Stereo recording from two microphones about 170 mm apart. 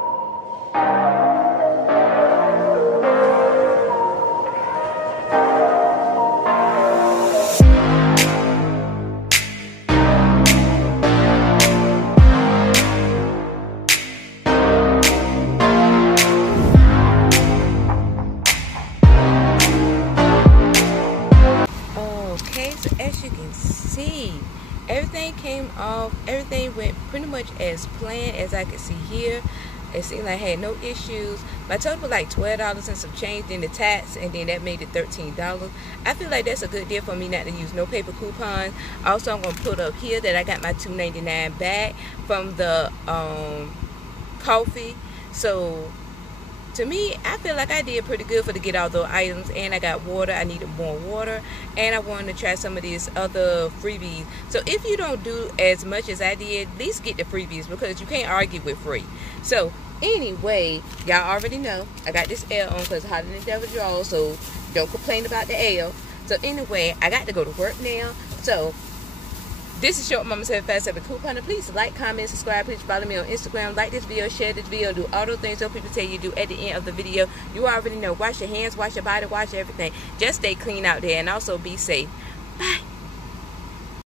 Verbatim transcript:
As you can see, everything came off, everything went pretty much as planned. As I can see here, it seemed like I had no issues. My total was like twelve dollars and some change, then the tax, and then that made it thirteen dollars. I feel like that's a good deal for me not to use no paper coupons. Also, I'm going to put up here that I got my two ninety-nine back from the um, coffee. So to me, I feel like I did pretty good for to get all those items, and I got water. I needed more water, and I wanted to try some of these other freebies. So if you don't do as much as I did, at least get the freebies, because you can't argue with free. So anyway, y'all already know I got this L on because it's hotter than the devil's jaws, so don't complain about the L. So anyway, I got to go to work now. So this is Short Mama seven five seven Couponer. Please like, comment, subscribe. Please follow me on Instagram. Like this video, share this video, do all those things so people tell you do at the end of the video. You already know. Wash your hands, wash your body, wash everything. Just stay clean out there, and also be safe. Bye.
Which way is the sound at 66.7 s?
Centre (ahead or behind).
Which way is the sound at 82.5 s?
5° right (ahead or behind).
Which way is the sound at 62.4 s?
5° left (ahead or behind).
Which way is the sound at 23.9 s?
5° right (ahead or behind).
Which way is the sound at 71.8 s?
15° right (ahead or behind).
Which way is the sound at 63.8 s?
20° right (ahead or behind).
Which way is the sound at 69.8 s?
5° left (ahead or behind).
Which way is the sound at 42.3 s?
Centre (ahead or behind).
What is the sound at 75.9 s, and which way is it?
Speech, 5° right (ahead or behind).